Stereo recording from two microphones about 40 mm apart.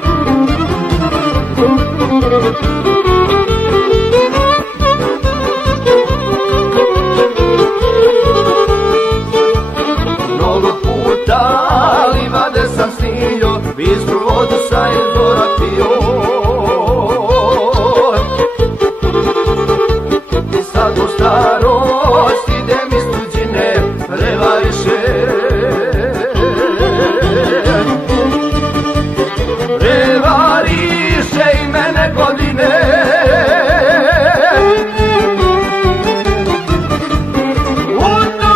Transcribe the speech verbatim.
Mnogo puta livade sam snio, bistru vodu sa Eldora pio. I sad u starost idem iz tuđine, prevariše. Prevariše i mene godine.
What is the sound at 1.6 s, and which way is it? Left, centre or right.
Music, left.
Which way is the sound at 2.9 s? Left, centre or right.
Left.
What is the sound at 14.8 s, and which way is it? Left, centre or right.
Music, left.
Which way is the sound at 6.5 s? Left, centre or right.
Left.